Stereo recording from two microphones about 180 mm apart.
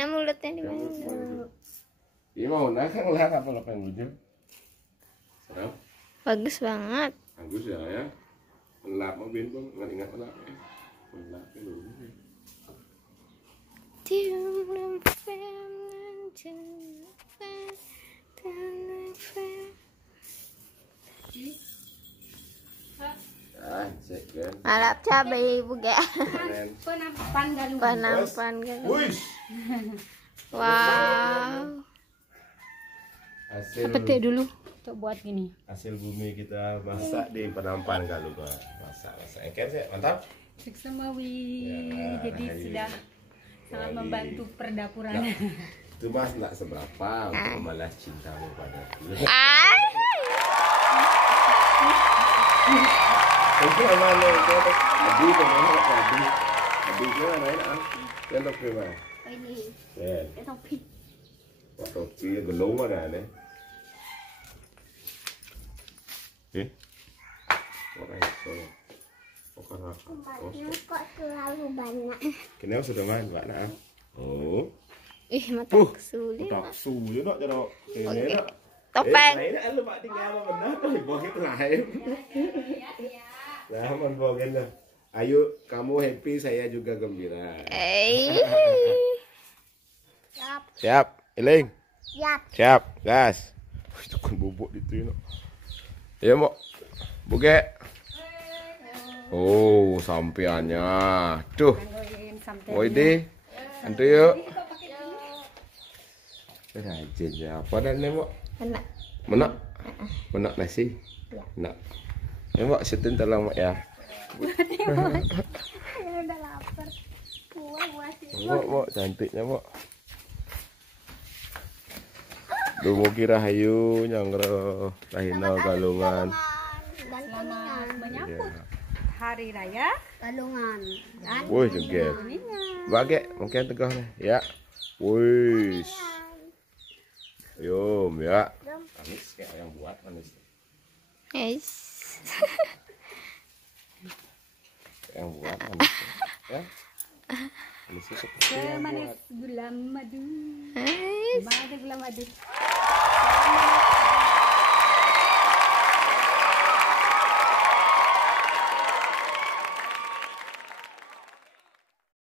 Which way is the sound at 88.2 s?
15° left (ahead or behind).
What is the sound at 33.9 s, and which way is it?
Speech, 25° right (ahead or behind).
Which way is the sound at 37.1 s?
10° left (ahead or behind).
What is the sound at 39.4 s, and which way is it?
Speech, 55° left (ahead or behind).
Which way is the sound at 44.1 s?
10° left (ahead or behind).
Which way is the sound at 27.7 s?
20° right (ahead or behind).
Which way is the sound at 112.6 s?
5° right (ahead or behind).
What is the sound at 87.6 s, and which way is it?
Speech, centre (ahead or behind).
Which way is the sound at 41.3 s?
50° left (ahead or behind).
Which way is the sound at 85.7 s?
50° left (ahead or behind).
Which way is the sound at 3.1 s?
50° left (ahead or behind).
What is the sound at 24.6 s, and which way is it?
Speech, 20° right (ahead or behind).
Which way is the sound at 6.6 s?
5° right (ahead or behind).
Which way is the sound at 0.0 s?
10° left (ahead or behind).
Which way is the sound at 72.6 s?
65° left (ahead or behind).